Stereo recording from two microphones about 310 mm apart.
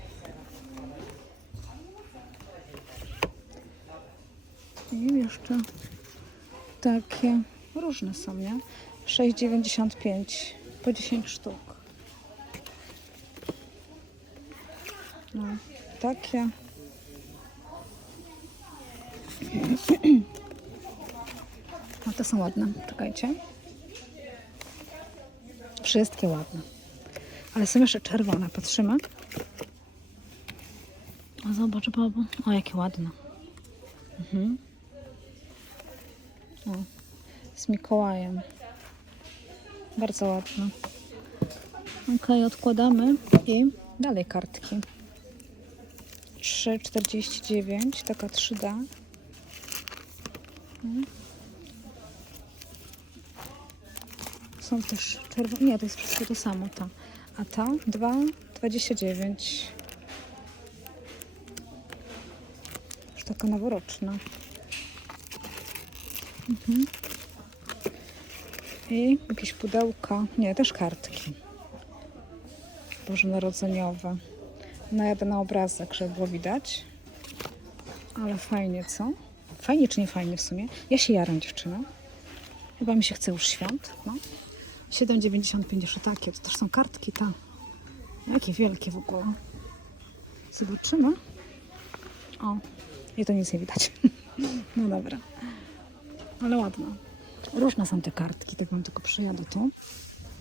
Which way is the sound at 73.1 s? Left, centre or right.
Centre.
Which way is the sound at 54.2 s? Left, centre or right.
Centre.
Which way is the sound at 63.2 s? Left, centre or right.
Centre.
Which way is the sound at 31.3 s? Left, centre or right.
Centre.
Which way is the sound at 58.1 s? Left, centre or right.
Centre.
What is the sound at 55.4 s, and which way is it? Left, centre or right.
Speech, centre.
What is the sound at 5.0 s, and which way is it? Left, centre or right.
Speech, centre.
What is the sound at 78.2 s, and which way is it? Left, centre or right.
Speech, centre.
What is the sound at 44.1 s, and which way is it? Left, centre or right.
Speech, right.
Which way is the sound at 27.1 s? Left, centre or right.
Centre.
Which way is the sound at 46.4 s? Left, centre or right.
Centre.